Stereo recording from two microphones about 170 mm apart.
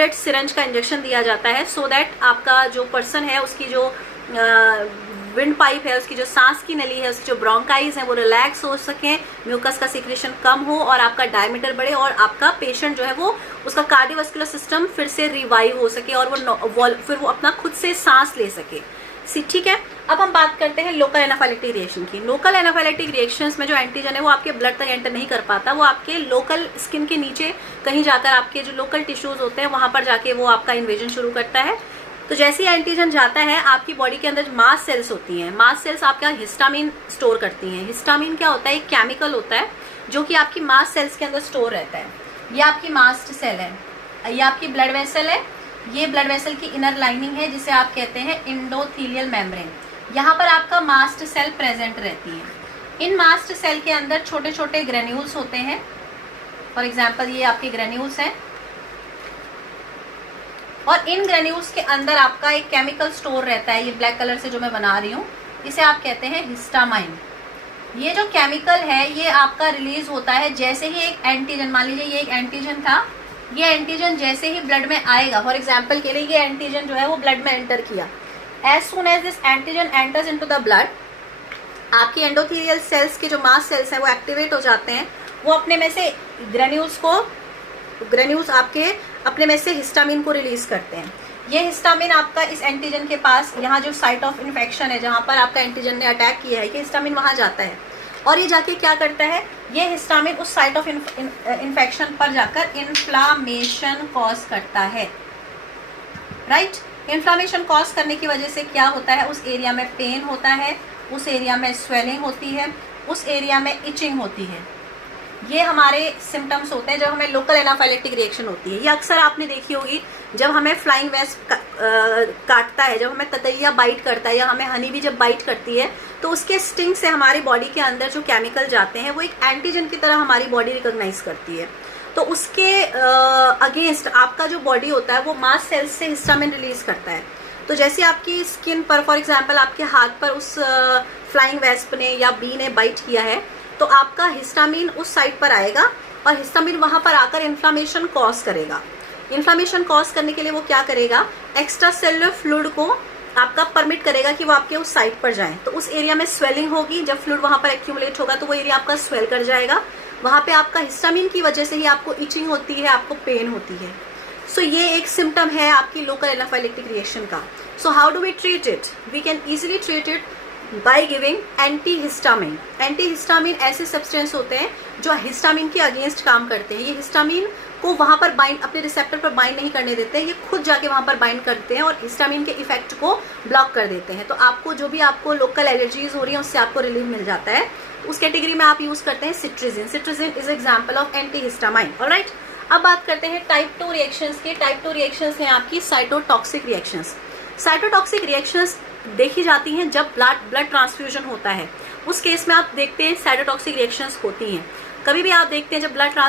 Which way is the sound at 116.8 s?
15° left (ahead or behind).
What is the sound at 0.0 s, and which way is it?
A woman's voice, 10° left (ahead or behind).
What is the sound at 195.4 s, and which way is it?
A woman's voice, 30° left (ahead or behind).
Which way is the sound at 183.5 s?
15° left (ahead or behind).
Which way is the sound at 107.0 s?
10° left (ahead or behind).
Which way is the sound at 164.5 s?
15° left (ahead or behind).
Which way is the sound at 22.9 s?
10° left (ahead or behind).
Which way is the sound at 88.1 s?
20° left (ahead or behind).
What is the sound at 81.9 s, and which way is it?
A woman's voice, 20° left (ahead or behind).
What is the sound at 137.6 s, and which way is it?
A woman's voice, 15° left (ahead or behind).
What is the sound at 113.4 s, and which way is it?
A woman's voice, 10° left (ahead or behind).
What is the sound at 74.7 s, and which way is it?
A woman's voice, 10° left (ahead or behind).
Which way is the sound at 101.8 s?
10° left (ahead or behind).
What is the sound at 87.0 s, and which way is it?
A woman's voice, 5° left (ahead or behind).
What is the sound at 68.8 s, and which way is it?
A woman's voice, 5° right (ahead or behind).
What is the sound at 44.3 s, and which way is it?
A woman's voice, 5° right (ahead or behind).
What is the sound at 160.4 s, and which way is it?
A woman's voice, 15° left (ahead or behind).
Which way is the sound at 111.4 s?
10° left (ahead or behind).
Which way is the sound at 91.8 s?
10° left (ahead or behind).